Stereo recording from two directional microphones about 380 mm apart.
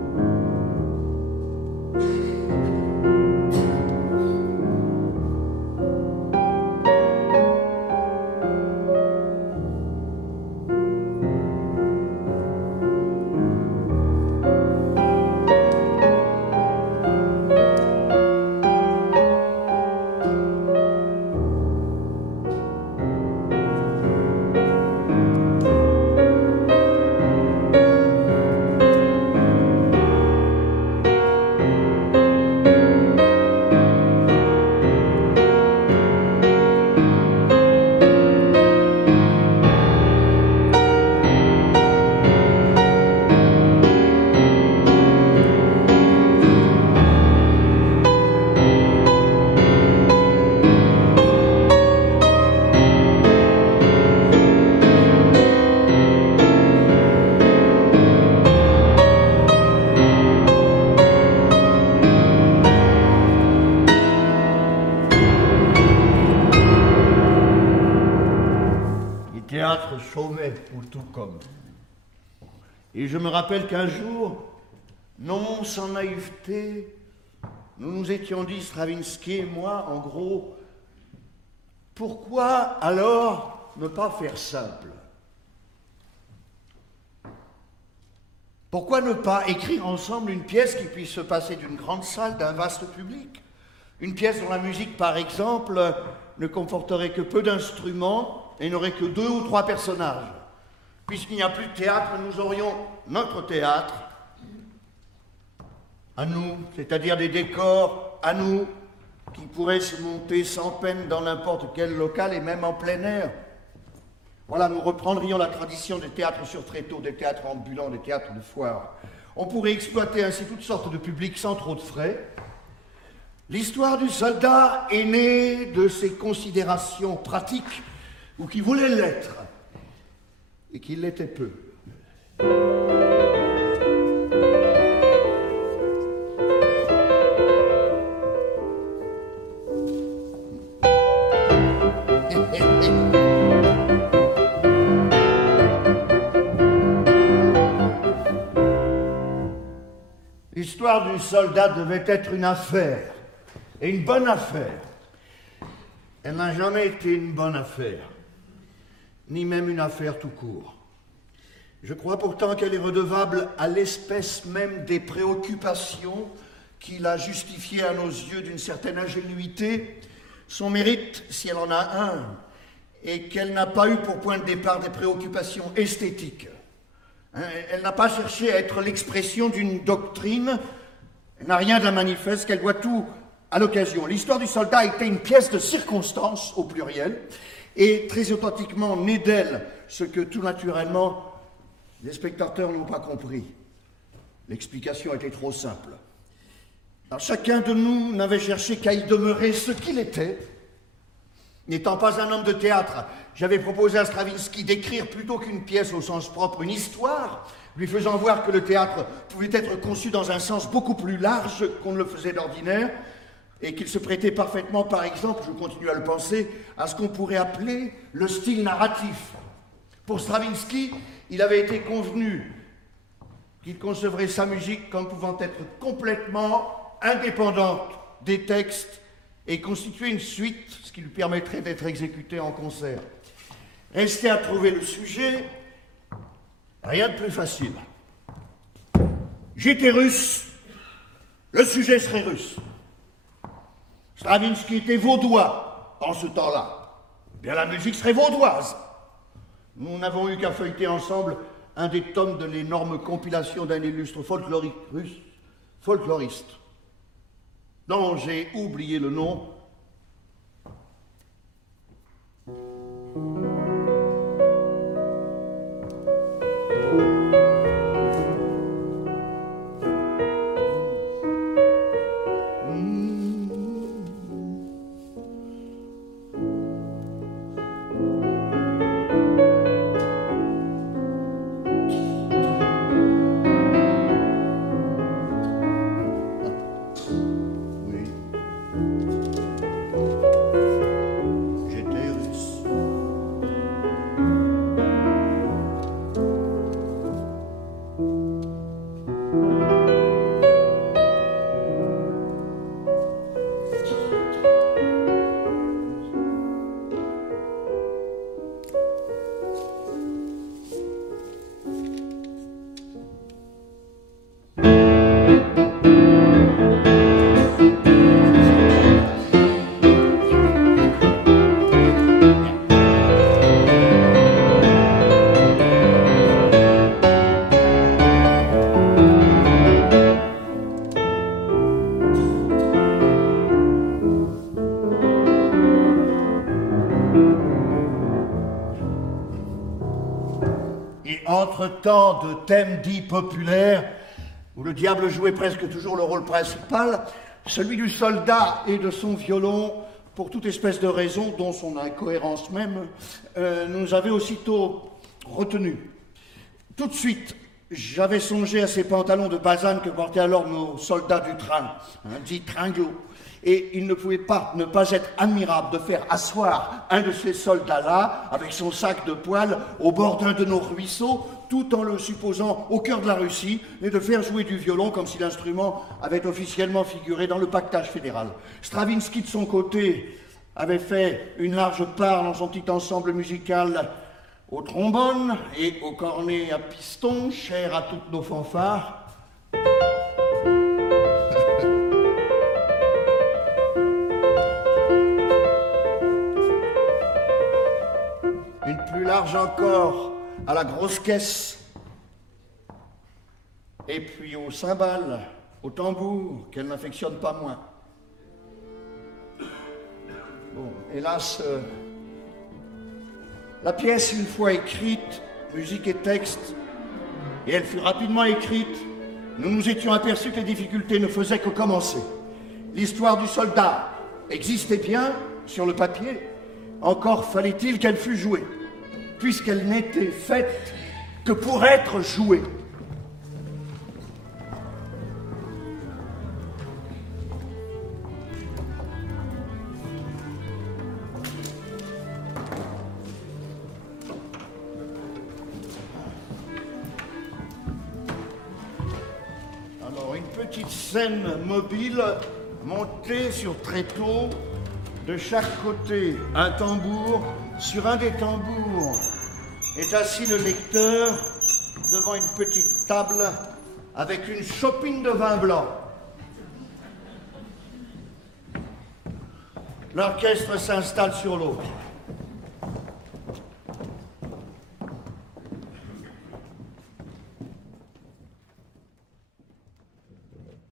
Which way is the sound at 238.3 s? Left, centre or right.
Centre.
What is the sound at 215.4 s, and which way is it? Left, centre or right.
A man's voice, left.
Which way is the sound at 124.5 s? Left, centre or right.
Right.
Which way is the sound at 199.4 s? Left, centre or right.
Centre.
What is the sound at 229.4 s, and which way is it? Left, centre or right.
A man's voice, centre.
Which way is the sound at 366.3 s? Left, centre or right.
Centre.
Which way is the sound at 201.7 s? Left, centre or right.
Centre.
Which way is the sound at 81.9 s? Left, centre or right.
Centre.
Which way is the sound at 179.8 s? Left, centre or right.
Centre.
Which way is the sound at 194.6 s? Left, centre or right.
Left.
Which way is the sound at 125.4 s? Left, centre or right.
Centre.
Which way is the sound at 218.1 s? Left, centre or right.
Left.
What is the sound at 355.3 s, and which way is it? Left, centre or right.
A man's voice, left.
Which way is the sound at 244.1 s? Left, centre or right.
Centre.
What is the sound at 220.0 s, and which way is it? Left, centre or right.
A man's voice, centre.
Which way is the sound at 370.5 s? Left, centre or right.
Centre.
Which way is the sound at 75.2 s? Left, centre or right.
Centre.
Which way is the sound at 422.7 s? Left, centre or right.
Centre.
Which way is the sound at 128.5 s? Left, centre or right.
Right.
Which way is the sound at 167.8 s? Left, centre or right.
Left.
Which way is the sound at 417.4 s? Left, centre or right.
Centre.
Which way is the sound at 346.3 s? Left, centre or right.
Centre.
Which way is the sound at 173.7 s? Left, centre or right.
Left.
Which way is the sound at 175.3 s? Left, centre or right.
Centre.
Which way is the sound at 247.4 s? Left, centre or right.
Centre.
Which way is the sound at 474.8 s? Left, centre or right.
Right.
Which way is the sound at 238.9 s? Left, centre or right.
Centre.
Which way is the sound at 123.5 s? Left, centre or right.
Centre.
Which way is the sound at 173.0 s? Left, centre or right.
Centre.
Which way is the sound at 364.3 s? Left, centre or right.
Centre.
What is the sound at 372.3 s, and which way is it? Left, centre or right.
Speech, left.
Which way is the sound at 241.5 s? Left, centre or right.
Left.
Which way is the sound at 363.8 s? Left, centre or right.
Centre.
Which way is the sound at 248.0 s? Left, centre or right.
Right.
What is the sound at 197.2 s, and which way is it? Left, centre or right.
A man's voice, centre.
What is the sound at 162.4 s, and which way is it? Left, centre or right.
A man's voice, left.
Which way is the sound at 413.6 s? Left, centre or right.
Centre.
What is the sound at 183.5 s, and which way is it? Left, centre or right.
A man's voice, centre.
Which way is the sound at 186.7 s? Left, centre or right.
Centre.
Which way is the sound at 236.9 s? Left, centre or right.
Left.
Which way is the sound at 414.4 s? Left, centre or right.
Centre.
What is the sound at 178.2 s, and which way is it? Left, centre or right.
A man's voice, left.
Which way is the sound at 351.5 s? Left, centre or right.
Centre.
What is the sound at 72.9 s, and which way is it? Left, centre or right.
A man's voice, centre.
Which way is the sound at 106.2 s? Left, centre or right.
Centre.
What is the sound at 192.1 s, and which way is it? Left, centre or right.
Speech, left.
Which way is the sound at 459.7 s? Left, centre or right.
Centre.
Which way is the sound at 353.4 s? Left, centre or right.
Centre.